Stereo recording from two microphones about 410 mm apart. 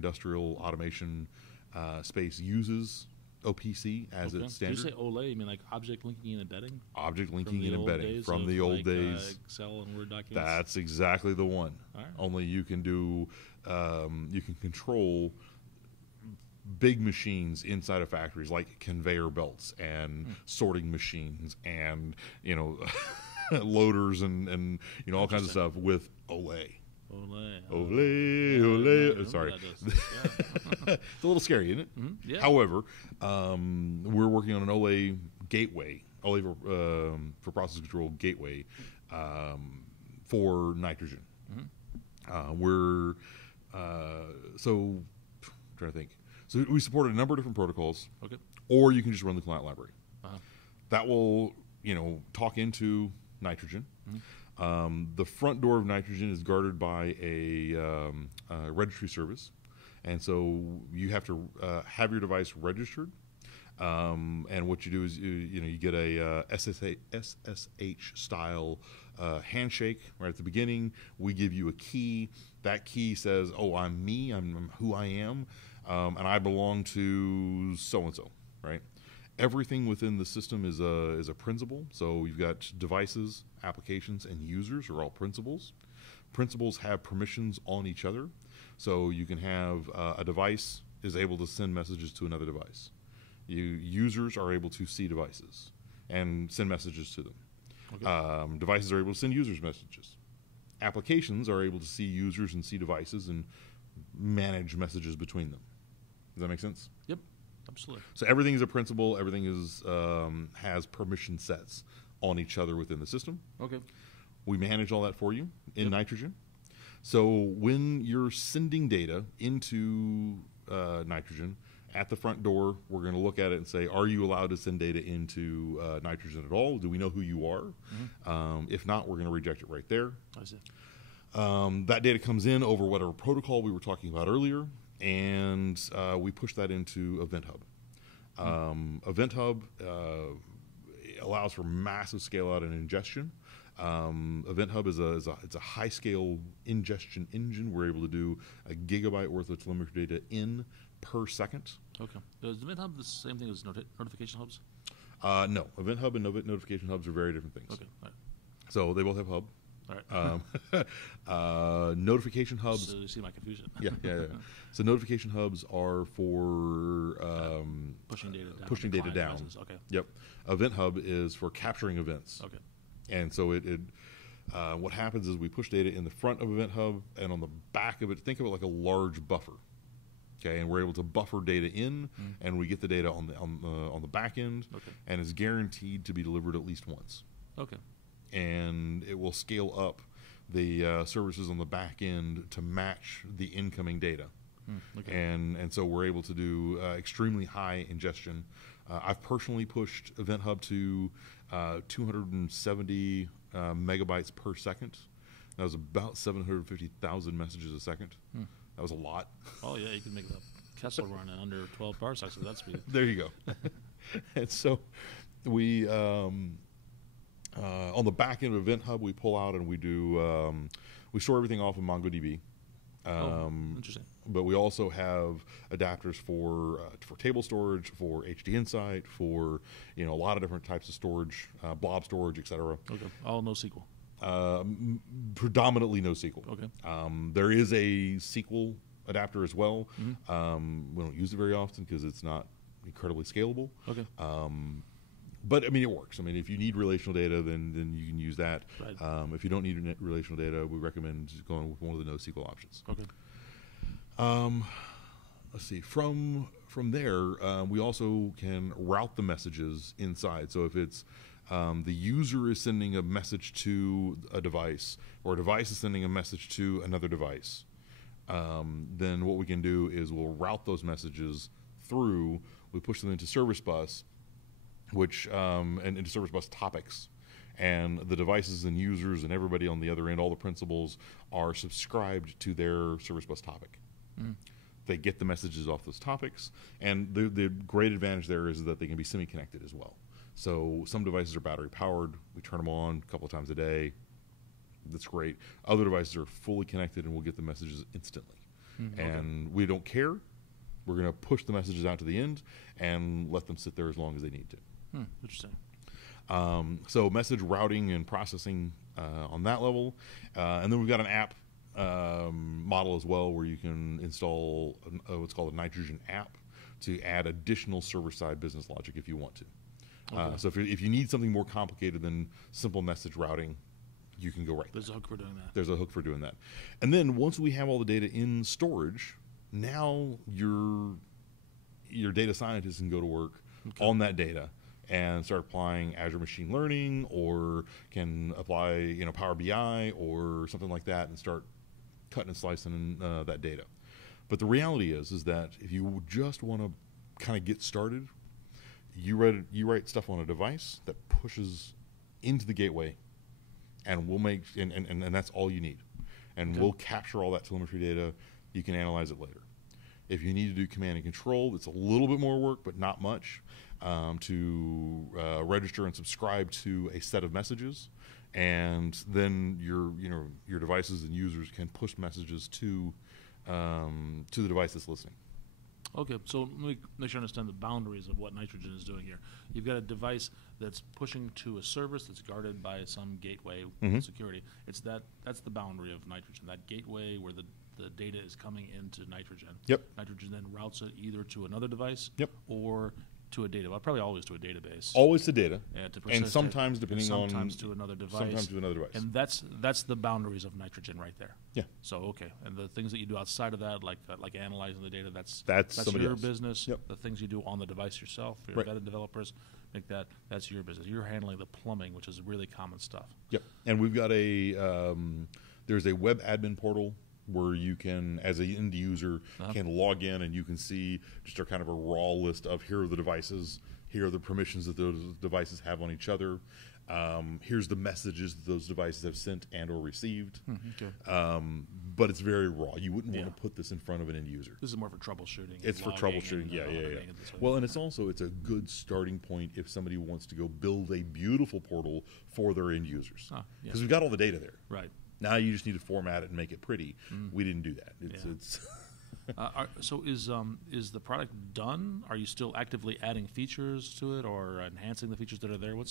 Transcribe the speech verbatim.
industrial automation uh, space uses O P C as okay. its standard. Did you say O L E? You mean like object linking and embedding? Object linking and embedding from the old like, days. Uh, Excel and Word documents? That's exactly the one. All right. Only you can do, um, you can control big machines inside of factories like conveyor belts and hmm. sorting machines and, you know, loaders and, and, you know, all kinds of stuff with O L E. Ole, ole, yeah, ole. ole. Sorry. Yeah. It's a little scary, isn't it? Mm-hmm. Yeah. However, um, we're working on an O L E gateway, O L E for, um, for process control gateway um, for nitrogen. Mm-hmm. Uh, we're, uh, so, I'm trying to think. So we supported a number of different protocols, okay. or you can just run the client library. Uh-huh. That will, you know, talk into nitrogen. Mm-hmm. Um, the front door of nitrogen is guarded by a, um, a registry service, and so you have to uh, have your device registered. Um, and what you do is you, you know you get a uh, S S H style uh, handshake right at the beginning. We give you a key. That key says, "Oh, I'm me. I'm, I'm who I am, um, and I belong to so and so." Right. Everything within the system is a is a principal. So you've got devices, applications, and users are all principals. Principals have permissions on each other. So you can have uh, a device is able to send messages to another device. You users are able to see devices and send messages to them. Okay. Um, devices are able to send users messages. Applications are able to see users and see devices and manage messages between them. Does that make sense? Yep. Absolutely. So everything is a principal. Everything is um, has permission sets on each other within the system. Okay. We manage all that for you in yep. nitrogen. So when you're sending data into uh, nitrogen, at the front door, we're going to look at it and say, are you allowed to send data into uh, nitrogen at all? Do we know who you are? Mm-hmm. Um, if not, we're going to reject it right there. I see. Um, that data comes in over whatever protocol we were talking about earlier. And uh, we push that into Event Hub. Um, mm. Event Hub uh, allows for massive scale out and ingestion. Um, Event Hub is a, is a it's a high scale ingestion engine. We're able to do a gigabyte worth of telemetry data in per second. Okay. Is Event Hub the same thing as noti notification hubs? Uh, no. Event Hub and notification hubs are very different things. Okay. All right. So they both have hub. All right. Um, uh, notification hubs. So you see my confusion. Yeah, yeah, yeah. So notification hubs are for um, uh, pushing data down. Pushing data down. Devices. Okay. Yep. Event Hub is for capturing events. Okay. And so it, it uh, what happens is we push data in the front of Event Hub, and on the back of it, think of it like a large buffer. Okay, and we're able to buffer data in, mm. and we get the data on the on the on the back end, okay. and it's guaranteed to be delivered at least once. Okay. And it will scale up the uh, services on the back end to match the incoming data. Mm, okay. And and so we're able to do uh, extremely high ingestion. Uh, I've personally pushed Event Hub to uh, two hundred seventy uh, megabytes per second. That was about seven hundred fifty thousand messages a second. Mm. That was a lot. Oh, yeah, you can make the Kessel run in under twelve parsecs at that speed. There you go. And so we... Um, Uh, on the back end of Event Hub, we pull out and we do um, we store everything off of MongoDB. Um, oh, interesting. But we also have adapters for uh, for table storage, for H D Insight, for you know a lot of different types of storage, uh, blob storage, et cetera. Okay, all NoSQL. Uh, predominantly NoSQL. Okay. Um, there is a S Q L adapter as well. Mm-hmm. um, we don't use it very often because it's not incredibly scalable. Okay. Um, but I mean, it works. I mean, if you need relational data, then then you can use that. Right. Um, if you don't need relational data, we recommend going with one of the NoSQL options. Okay. Um, let's see. From from there, um, we also can route the messages inside. So if it's um, the user is sending a message to a device, or a device is sending a message to another device, um, then what we can do is we'll route those messages through. We push them into Service Bus, which um, and into Service Bus topics. And the devices and users and everybody on the other end, all the principals, are subscribed to their Service Bus topic. Mm. They get the messages off those topics, and the, the great advantage there is that they can be semi-connected as well. So some devices are battery powered. We turn them on a couple of times a day. That's great. Other devices are fully connected, and we'll get the messages instantly. Mm, and okay. we don't care. We're going to push the messages out to the end and let them sit there as long as they need to. Hmm, interesting. Um, so message routing and processing uh, on that level. Uh, and then we've got an app um, model as well, where you can install a, a, what's called a Nitrogen app to add additional server-side business logic if you want to. Okay. Uh, so if, if you need something more complicated than simple message routing, you can go right there. There's a hook for doing that. There's a hook for doing that. And then once we have all the data in storage, now your your data scientists can go to work okay. on that data and start applying Azure Machine Learning, or can apply you know Power B I or something like that, and start cutting and slicing uh, that data. But the reality is, is that if you just want to kind of get started, you write you write stuff on a device that pushes into the gateway, and we'll make and and, and that's all you need, and okay. we'll capture all that telemetry data. You can analyze it later. If you need to do command and control, it's a little bit more work, but not much, um, to uh, register and subscribe to a set of messages, and then your you know your devices and users can push messages to um, to the device that's listening. Okay, so let me make sure I understand the boundaries of what Nitrogen is doing here. You've got a device that's pushing to a service that's guarded by some gateway mm-hmm. security. It's that that's the boundary of Nitrogen, that gateway where the the data is coming into Nitrogen. Yep. Nitrogen then routes it either to another device yep. or to a data. Well, probably always to a database. Always to data. Uh, to and sometimes depending and sometimes on sometimes to another device. Sometimes to another device. And that's that's the boundaries of Nitrogen right there. Yeah. So okay, and the things that you do outside of that, like uh, like analyzing the data, that's that's, that's your else. business. Yep. The things you do on the device yourself, your right. embedded developers, make that that's your business. You're handling the plumbing, which is really common stuff. Yep. And we've got a um, there's a web admin portal where you can, as an end user, uh-huh. can log in and you can see just a kind of a raw list of here are the devices, here are the permissions that those devices have on each other, um, here's the messages that those devices have sent and or received. Mm-hmm. Okay. Um, but it's very raw. You wouldn't yeah. want to put this in front of an end user. This is more for troubleshooting. It's for troubleshooting, yeah, yeah, yeah. Well, and it's also, it's a good starting point if somebody wants to go build a beautiful portal for their end users. Because ah, yeah. we've got all the data there. Right. Now you just need to format it and make it pretty. Mm. We didn't do that. It's, yeah. it's uh, are, so is um, is the product done? Are you still actively adding features to it or enhancing the features that are there? What's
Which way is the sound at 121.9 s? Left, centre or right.
Left.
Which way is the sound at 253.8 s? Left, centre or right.
Left.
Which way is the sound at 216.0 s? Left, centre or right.
Left.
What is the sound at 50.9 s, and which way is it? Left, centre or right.
Speech, left.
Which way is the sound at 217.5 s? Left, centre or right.
Left.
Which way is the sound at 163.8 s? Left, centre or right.
Left.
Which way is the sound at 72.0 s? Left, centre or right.
Left.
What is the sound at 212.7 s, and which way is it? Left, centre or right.
Speech, left.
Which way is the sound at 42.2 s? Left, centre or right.
Left.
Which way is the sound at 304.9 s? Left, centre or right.
Right.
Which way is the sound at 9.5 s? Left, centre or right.
Right.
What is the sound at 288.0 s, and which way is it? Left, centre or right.
Speech, left.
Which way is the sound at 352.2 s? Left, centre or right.
Left.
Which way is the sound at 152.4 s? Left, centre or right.
Right.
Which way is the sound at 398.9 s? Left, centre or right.
Right.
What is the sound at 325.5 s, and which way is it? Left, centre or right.
Speech, left.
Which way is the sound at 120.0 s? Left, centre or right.
Left.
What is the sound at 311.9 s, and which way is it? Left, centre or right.
Speech, left.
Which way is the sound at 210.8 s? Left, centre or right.
Right.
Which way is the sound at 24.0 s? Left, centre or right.
Left.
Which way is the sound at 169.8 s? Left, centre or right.
Left.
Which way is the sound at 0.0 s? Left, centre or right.
Left.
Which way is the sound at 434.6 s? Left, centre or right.
Right.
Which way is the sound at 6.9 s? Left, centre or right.
Left.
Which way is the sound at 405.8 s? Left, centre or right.
Right.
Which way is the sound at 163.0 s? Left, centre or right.
Right.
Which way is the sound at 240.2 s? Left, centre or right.
Left.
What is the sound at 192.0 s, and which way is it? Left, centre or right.
Speech, left.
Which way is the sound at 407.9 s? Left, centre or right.
Right.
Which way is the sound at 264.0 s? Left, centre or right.
Left.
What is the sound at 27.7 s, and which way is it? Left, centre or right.
Speech, left.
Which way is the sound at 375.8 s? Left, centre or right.
Right.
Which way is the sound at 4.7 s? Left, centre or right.
Right.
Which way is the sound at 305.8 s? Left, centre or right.
Left.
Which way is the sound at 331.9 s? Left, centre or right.
Left.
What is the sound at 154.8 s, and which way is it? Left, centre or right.
Speech, left.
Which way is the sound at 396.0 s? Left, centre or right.
Left.